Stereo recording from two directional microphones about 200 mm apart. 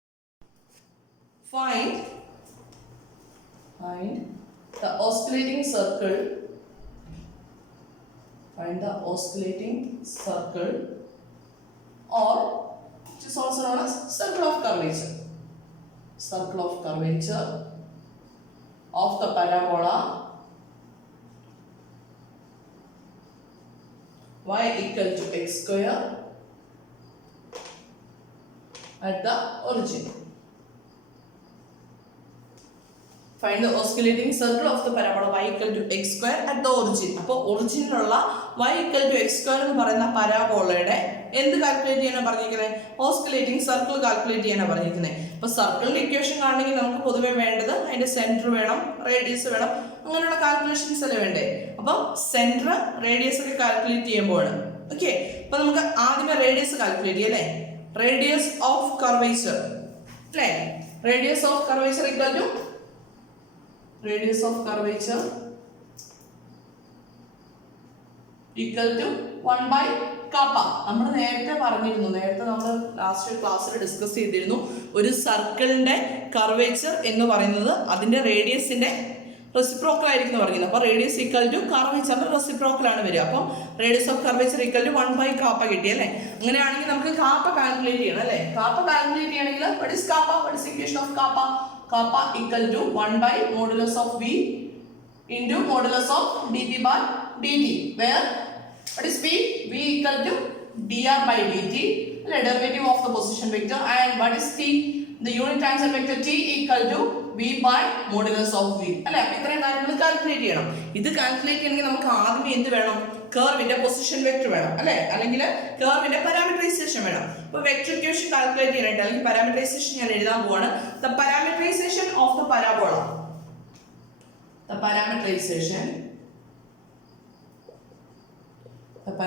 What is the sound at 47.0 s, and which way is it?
A woman's voice, 30° right (ahead or behind).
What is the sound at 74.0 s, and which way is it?
A woman's voice, 50° right (ahead or behind).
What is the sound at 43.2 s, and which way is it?
A woman's voice, 25° right (ahead or behind).